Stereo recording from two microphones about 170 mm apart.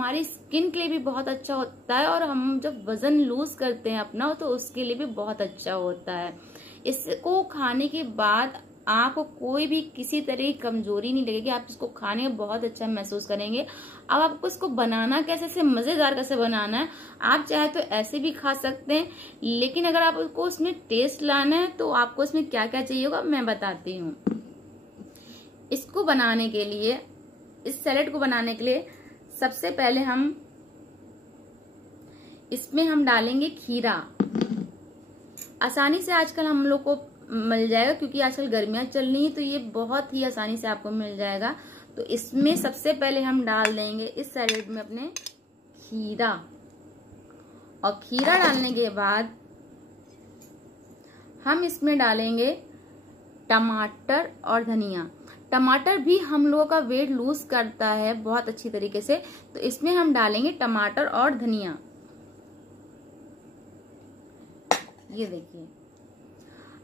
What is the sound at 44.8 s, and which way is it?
A woman's voice, 15° right (ahead or behind).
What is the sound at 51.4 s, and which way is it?
A woman's voice, 20° right (ahead or behind).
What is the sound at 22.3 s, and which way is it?
A woman's voice, 10° right (ahead or behind).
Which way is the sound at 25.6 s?
10° right (ahead or behind).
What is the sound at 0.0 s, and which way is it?
A woman's voice, 10° right (ahead or behind).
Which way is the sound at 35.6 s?
15° right (ahead or behind).